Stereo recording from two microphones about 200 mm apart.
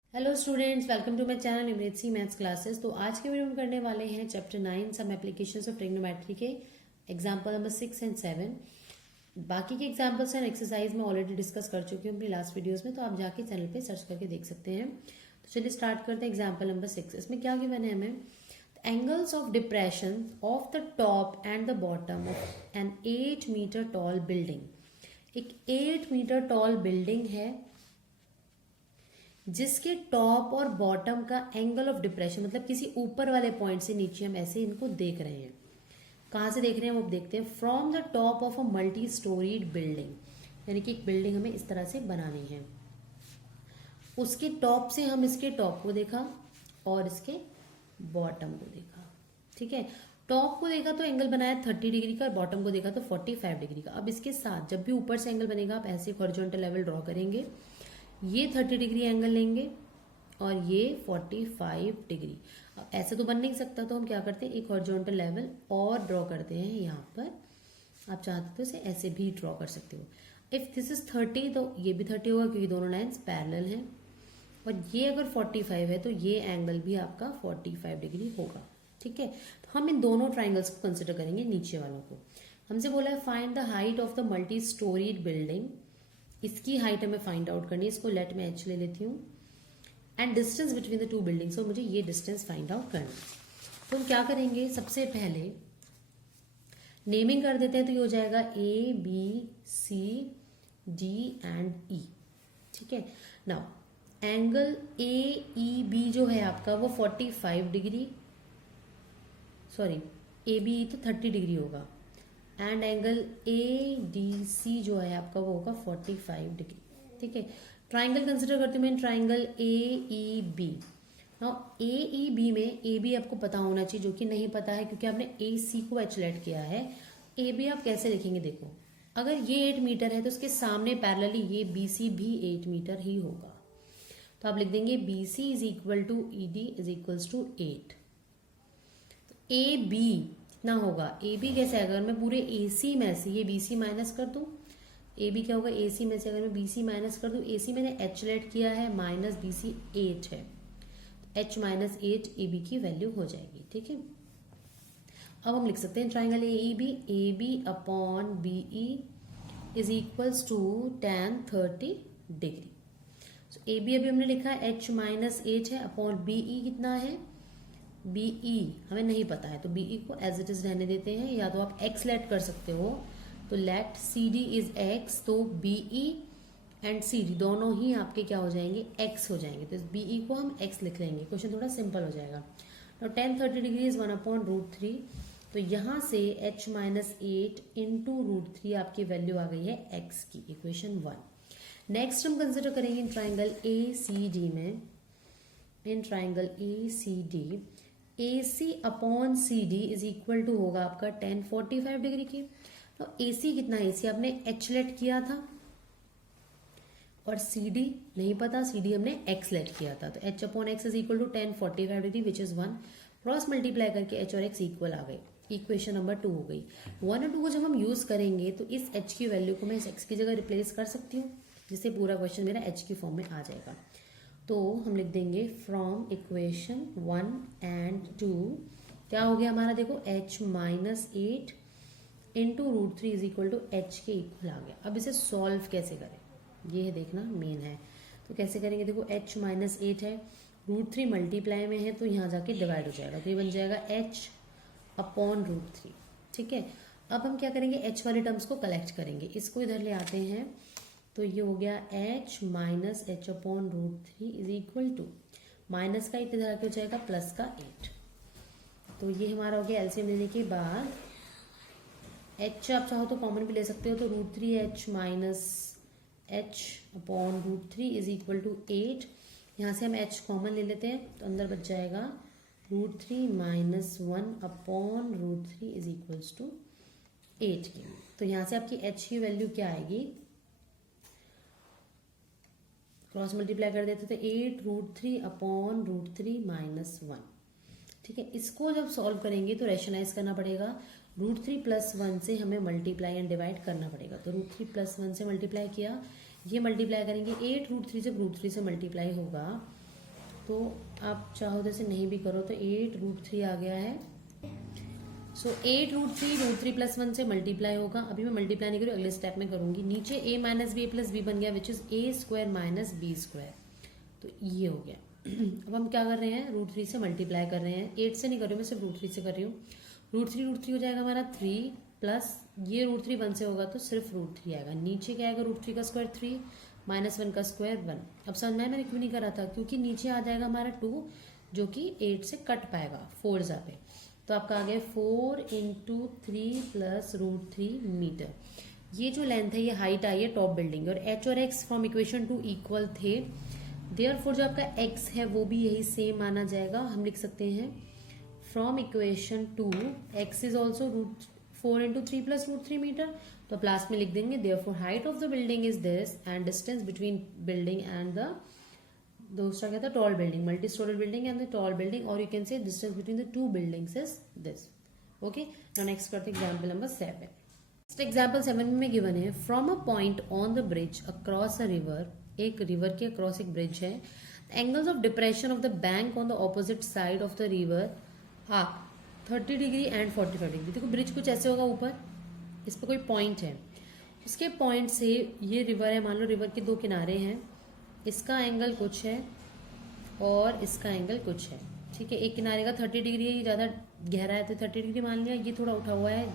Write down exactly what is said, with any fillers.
Hello students, welcome to my channel numeracy maths classes. तो आज के वीडियो में करने वाले हैं chapter nine some applications of trigonometry के example number six and seven. बाकी के एग्जांपल्स एंड एक्सरसाइज में ऑलरेडी डिस्कस कर चुकी हूँ अपनी लास्ट वीडियोस में, तो आप जाके चैनल पे सर्च करके देख सकते हैं। तो चलिए स्टार्ट करते हैं एग्जाम्पल नंबर सिक्स। इसमें क्या गिवन है हमें, angles of depression of the top and the bottom of N eight metre tall building. एक एट मीटर टॉल बिल्डिंग है जिसके टॉप और बॉटम का एंगल ऑफ डिप्रेशन, मतलब किसी ऊपर वाले पॉइंट से नीचे हम ऐसे इनको देख रहे हैं। कहां से देख रहे हैं वो देखते हैं। From the top of a multi storeyed building, यानी कि एक बिल्डिंग हमें इस तरह से बनानी है। उसके टॉप से हम इसके टॉप को देखा और इसके बॉटम को देखा। ठीक है, टॉप को देखा तो एंगल बनाया थर्टी डिग्री का, बॉटम को देखा तो फोर्टी फाइव डिग्री का। अब इसके साथ जब भी ऊपर से एंगल बनेगा आप ऐसे हॉरिजॉन्टल लेवल ड्रॉ करेंगे। ये थर्टी डिग्री एंगल लेंगे और ये फोर्टी फाइव डिग्री। अब ऐसे तो बन नहीं सकता, तो हम क्या करते हैं, एक हॉरिजॉन्टल लेवल और ड्रॉ करते हैं यहाँ पर। आप चाहते तो इसे ऐसे भी ड्रॉ कर सकते हो। इफ दिस इज थर्टी तो ये भी थर्टी होगा क्योंकि दोनों लाइन्स पैरेलल हैं। और ये अगर फोर्टी फाइव है तो ये एंगल भी आपका फोर्टी फाइव डिग्री होगा। ठीक है, तो हम इन दोनों ट्राइंगल्स को कंसिडर करेंगे। नीचे वालों को हमसे बोला है find the height of the multi storeyed building. इसकी हाइट हमें फाइंड आउट करनी है। इसको लेट में एच ले लेती हूँ। And distance between the two buildings, और मुझे ये डिस्टेंस फाइंड आउट करना है। तो हम क्या करेंगे, सबसे पहले नेमिंग कर देते हैं। तो ये हो जाएगा A B C D and ई। ठीक है, now angle A E B जो है आपका वो forty five degree, sorry A B तो थर्टी डिग्री होगा। And angle A D C जो है आपका वो होगा फोर्टी फाइव डिग्री। ठीक है, ट्राइंगल कंसिडर करते हैं triangle A E B. Now A E B में ए बी आपको पता होना चाहिए, जो कि नहीं पता है क्योंकि आपने ए सी को एचलेट किया है। ए बी आप कैसे लिखेंगे, देखो अगर ये एट मीटर है तो उसके सामने पैरेलली ये बी सी भी एट मीटर ही होगा। तो आप लिख देंगे B C is equal to E D is equal to eight. A B कितना होगा, ए बी कैसे, अगर मैं पूरे ए सी में से ये बी सी माइनस कर दूं, ए बी क्या होगा, ए सी में से अगर मैं बी सी माइनस कर दूं, ए सी मैंने एच लेट किया है, माइनस बी सी एट है, H minus eight A B की वैल्यू हो जाएगी। ठीक है, अब हम लिख सकते हैं triangle A E B, A B upon B E is equals to ten thirty degree. So A B अभी हमने लिखा है एच माइनस एट है, अपॉन बी ई कितना है, बीई हमें नहीं पता है तो बीई को एज इट इज रहने देते हैं। या तो आप एक्स लेट कर सकते हो, तो let C D is x, तो बीई एंड सी डी दोनों ही आपके क्या हो जाएंगे, एक्स हो जाएंगे। तो इस बीई को हम एक्स लिख लेंगे, क्वेश्चन थोड़ा सिंपल हो जाएगा। तो ten thirty degree is one upon root three, तो यहां से H minus eight into root three आपकी वैल्यू आ गई है एक्स की, इक्वेशन वन। नेक्स्ट हम कंसिडर करेंगे ट्राइंगल ए सी डी में। In triangle A C D A C upon C D is equal to होगा आपका टेन फोर्टी फाइव डिग्री की। तो ए सी कितना है, ए सी आपने एच लेट किया था, और सी डी नहीं पता, सी डी हमने एक्स लेट किया था, तो H upon x is equal to ten forty five degree which is one, cross multiply करके एच और एक्स इक्वल आ गए, इक्वेशन नंबर टू हो गई। वन और टू को जब हम यूज करेंगे तो इस एच की वैल्यू को मैं इस एक्स की जगह रिप्लेस कर सकती हूँ, जिससे पूरा क्वेश्चन मेरा एच की फॉर्म में आ जाएगा। तो हम लिख देंगे from equation one and to क्या हो गया हमारा, देखो H minus eight into root three is equal to H के इक्वल आ गया। अब इसे सॉल्व कैसे करें, ये देखना मेन है। तो कैसे करेंगे, देखो एच माइनस एट है, रूट थ्री मल्टीप्लाई में है तो यहाँ जाके डिवाइड हो जाएगा, तो ये बन जाएगा एच अपॉन रूट थ्री। ठीक है, अब हम क्या करेंगे, एच वाले टर्म्स को कलेक्ट करेंगे, इसको इधर ले आते हैं, तो ये हो गया H minus H upon root three is equal to minus का एट इधर आके हो जाएगा प्लस का एट। तो ये हमारा हो गया एलसीएम लेने के बाद एच आप चाहो तो कॉमन भी ले सकते हो, तो root three H minus H upon root three is equal to eight. यहाँ से हम एच कॉमन ले लेते हैं तो अंदर बच जाएगा root three minus one upon root three is equals to eight की। तो यहाँ से आपकी एच की वैल्यू क्या आएगी, क्रॉस मल्टीप्लाई कर देते तो eight root three upon root three minus one. ठीक है, इसको जब सॉल्व करेंगे तो रेशनाइज करना पड़ेगा, रूट थ्री प्लस वन से हमें मल्टीप्लाई एंड डिवाइड करना पड़ेगा। तो रूट थ्री प्लस वन से मल्टीप्लाई किया, ये मल्टीप्लाई करेंगे एट रूट थ्री जब रूट थ्री से मल्टीप्लाई होगा तो आप चाहो जैसे नहीं भी करो तो एट रूट थ्री आ गया है। सो eight root three root three plus one से मल्टीप्लाई होगा, अभी मैं मल्टीप्लाई नहीं करूँ, अगले स्टेप में करूंगी। नीचे ए माइनस बी प्लस बी बन गया which is a square minus B square, तो ये हो गया। अब हम क्या कर रहे हैं, रूट थ्री से मल्टीप्लाई कर रहे हैं, एट से नहीं कर रही हूँ मैं, सिर्फ रूट थ्री से कर रही हूँ। रूट थ्री रूट थ्री हो जाएगा हमारा थ्री प्लस ये रूट थ्री वन से होगा तो सिर्फ रूट थ्री आएगा, नीचे क्या आएगा रूट थ्री का स्क्वायर थ्री माइनस वन का स्क्वायर वन। अब समझ में मैंने क्यों नहीं करा था, क्योंकि नीचे आ जाएगा हमारा टू जो कि एट से कट पाएगा फोर जा पे, तो आपका आ गया four into three plus root three metre. ये जो लेंथ है ये हाइट आई है टॉप बिल्डिंग, और एच और x from equation two equal थे, देयरफॉर जो आपका एक्स है वो भी यही सेम माना जाएगा। हम लिख सकते हैं from equation two x is also root four into three plus root three metre, तो लास्ट में लिख देंगे therefore height of the building is this and distance between building and the दूसरा क्या था tall building, multi storey building and the tall building, और you can say distance between the two buildings is this. Okay, now next करते हैं example number seven. Next example seven में given है from a point on the bridge across a river, एक river के across एक bridge है, angles of depression of the bank on the opposite side of the river are thirty degree and forty five degree. देखो bridge कुछ ऐसे होगा, ऊपर इस पर कोई पॉइंट है, उसके पॉइंट से ये रिवर है, मान लो रिवर के दो किनारे हैं, इसका एंगल कुछ है और इसका एंगल कुछ है। ठीक है, एक किनारे का थर्टी डिग्री है, ये ज़्यादा गहरा है तो थर्टी डिग्री मान लिया, ये थोड़ा उठा हुआ है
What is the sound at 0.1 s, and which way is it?
A woman's voice, 35° right (ahead or behind).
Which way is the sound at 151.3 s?
50° right (ahead or behind).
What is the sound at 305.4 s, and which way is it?
A woman's voice, 55° right (ahead or behind).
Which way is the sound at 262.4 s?
50° right (ahead or behind).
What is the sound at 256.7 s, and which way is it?
A woman's voice, 50° right (ahead or behind).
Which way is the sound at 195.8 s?
50° right (ahead or behind).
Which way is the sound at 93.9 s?
50° right (ahead or behind).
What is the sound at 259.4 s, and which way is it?
A woman's voice, 50° right (ahead or behind).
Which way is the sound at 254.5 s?
50° right (ahead or behind).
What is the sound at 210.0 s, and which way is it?
A woman's voice, 50° right (ahead or behind).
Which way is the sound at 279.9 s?
50° right (ahead or behind).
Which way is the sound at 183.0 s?
50° right (ahead or behind).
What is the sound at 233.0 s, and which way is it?
A woman's voice, 55° right (ahead or behind).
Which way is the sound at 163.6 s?
50° right (ahead or behind).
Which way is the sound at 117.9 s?
50° right (ahead or behind).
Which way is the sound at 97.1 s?
50° right (ahead or behind).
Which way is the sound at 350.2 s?
55° right (ahead or behind).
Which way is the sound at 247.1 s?
50° right (ahead or behind).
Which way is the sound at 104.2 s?
55° right (ahead or behind).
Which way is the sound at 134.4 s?
55° right (ahead or behind).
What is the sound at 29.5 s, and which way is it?
A woman's voice, 50° right (ahead or behind).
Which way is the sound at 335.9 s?
55° right (ahead or behind).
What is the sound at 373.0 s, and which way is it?
A woman's voice, 50° right (ahead or behind).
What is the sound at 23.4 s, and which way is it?
Speech, 45° right (ahead or behind).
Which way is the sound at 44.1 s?
55° right (ahead or behind).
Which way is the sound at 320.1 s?
50° right (ahead or behind).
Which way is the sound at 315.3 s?
50° right (ahead or behind).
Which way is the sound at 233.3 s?
50° right (ahead or behind).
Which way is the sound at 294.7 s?
55° right (ahead or behind).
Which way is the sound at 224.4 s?
55° right (ahead or behind).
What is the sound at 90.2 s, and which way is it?
A woman's voice, 50° right (ahead or behind).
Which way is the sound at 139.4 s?
50° right (ahead or behind).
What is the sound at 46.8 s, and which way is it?
A woman's voice, 55° right (ahead or behind).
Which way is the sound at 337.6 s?
50° right (ahead or behind).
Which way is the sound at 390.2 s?
50° right (ahead or behind).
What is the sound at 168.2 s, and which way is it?
A woman's voice, 50° right (ahead or behind).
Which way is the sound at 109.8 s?
55° right (ahead or behind).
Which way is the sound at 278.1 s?
45° right (ahead or behind).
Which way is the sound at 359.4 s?
50° right (ahead or behind).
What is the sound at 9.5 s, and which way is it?
A woman's voice, 40° right (ahead or behind).